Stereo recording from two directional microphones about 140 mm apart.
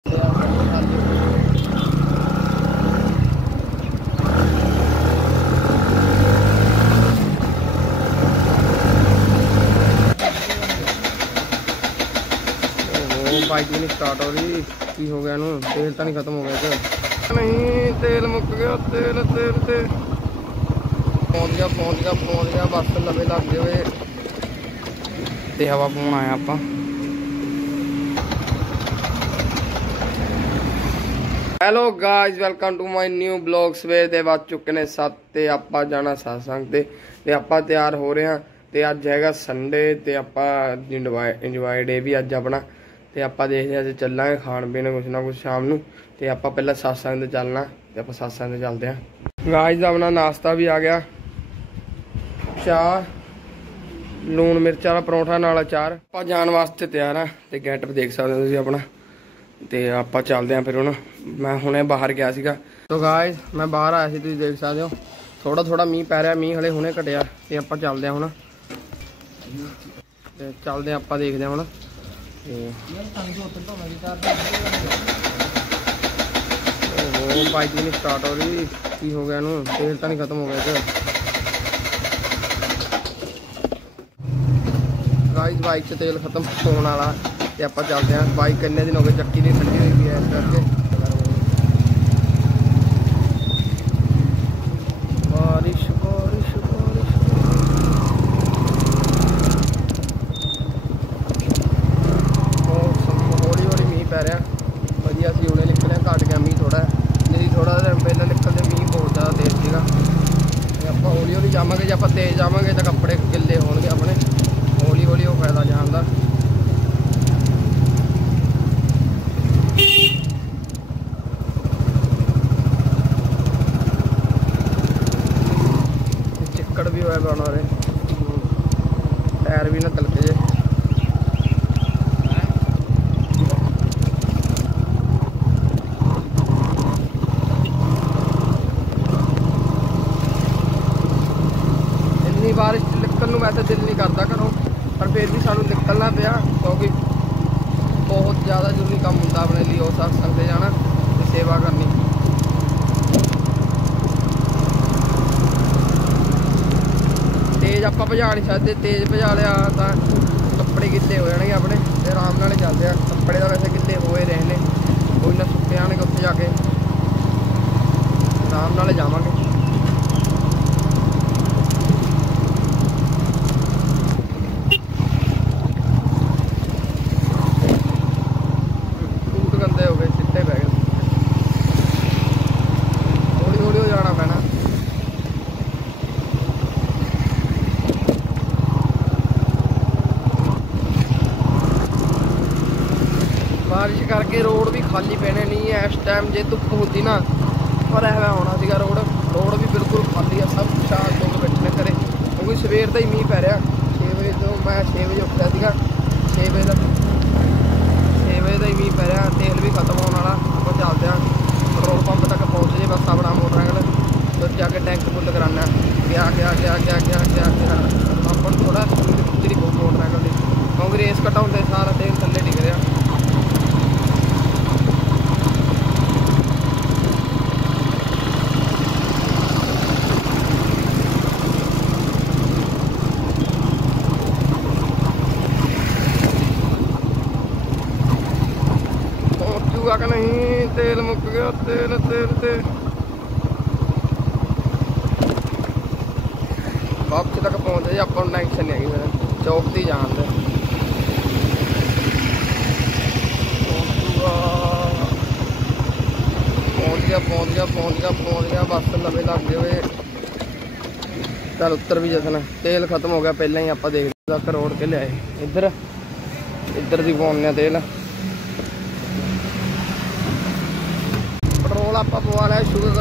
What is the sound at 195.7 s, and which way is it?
Speech, 5° right (ahead or behind).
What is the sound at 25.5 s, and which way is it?
Speech, 5° left (ahead or behind).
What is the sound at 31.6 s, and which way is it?
Speech, 15° left (ahead or behind).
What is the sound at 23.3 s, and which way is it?
Speech, 10° right (ahead or behind).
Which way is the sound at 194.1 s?
5° right (ahead or behind).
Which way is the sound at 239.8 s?
10° right (ahead or behind).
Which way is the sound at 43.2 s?
30° left (ahead or behind).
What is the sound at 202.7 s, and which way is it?
Speech, 10° right (ahead or behind).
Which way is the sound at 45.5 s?
25° left (ahead or behind).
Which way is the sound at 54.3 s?
15° left (ahead or behind).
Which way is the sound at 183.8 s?
15° right (ahead or behind).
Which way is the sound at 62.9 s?
10° right (ahead or behind).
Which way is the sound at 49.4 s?
10° left (ahead or behind).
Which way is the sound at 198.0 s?
15° right (ahead or behind).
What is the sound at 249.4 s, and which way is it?
Speech, 10° right (ahead or behind).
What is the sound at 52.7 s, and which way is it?
Speech, centre (ahead or behind).